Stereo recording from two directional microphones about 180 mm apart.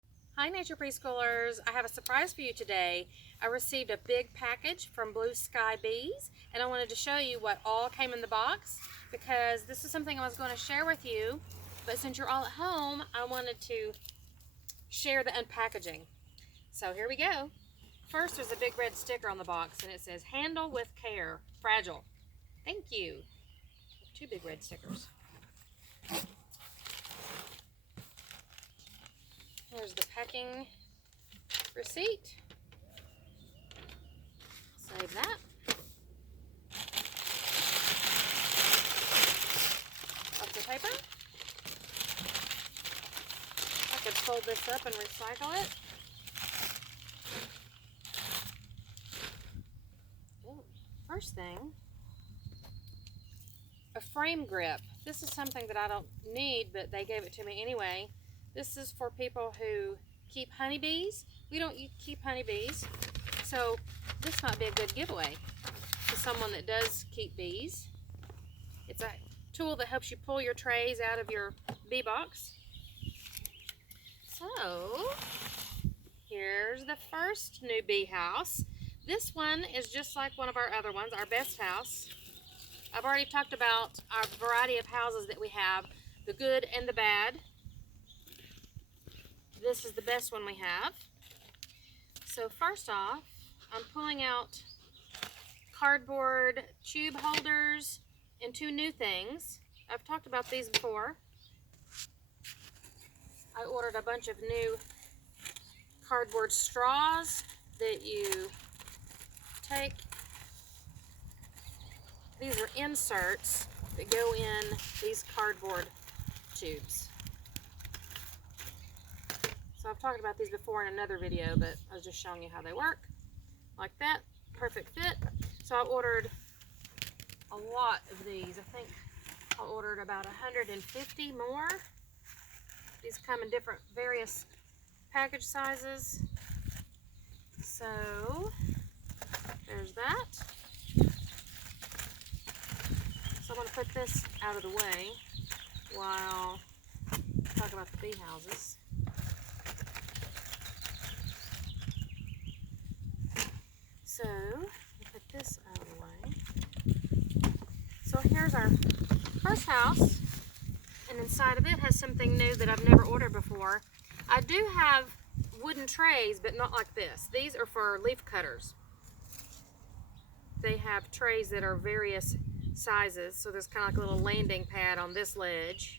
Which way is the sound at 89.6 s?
Centre (ahead or behind).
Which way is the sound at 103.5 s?
5° right (ahead or behind).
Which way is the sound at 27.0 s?
10° right (ahead or behind).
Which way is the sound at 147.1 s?
10° right (ahead or behind).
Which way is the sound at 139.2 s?
5° left (ahead or behind).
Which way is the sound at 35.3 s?
10° left (ahead or behind).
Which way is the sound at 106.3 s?
10° right (ahead or behind).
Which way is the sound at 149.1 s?
5° left (ahead or behind).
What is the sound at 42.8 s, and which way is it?
Typewriter, 5° right (ahead or behind).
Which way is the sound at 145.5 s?
10° right (ahead or behind).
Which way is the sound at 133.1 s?
5° right (ahead or behind).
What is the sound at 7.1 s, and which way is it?
Speech, centre (ahead or behind).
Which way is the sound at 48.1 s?
10° right (ahead or behind).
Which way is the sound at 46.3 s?
15° right (ahead or behind).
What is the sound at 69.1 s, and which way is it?
Speech, centre (ahead or behind).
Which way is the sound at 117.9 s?
5° right (ahead or behind).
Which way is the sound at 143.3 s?
5° right (ahead or behind).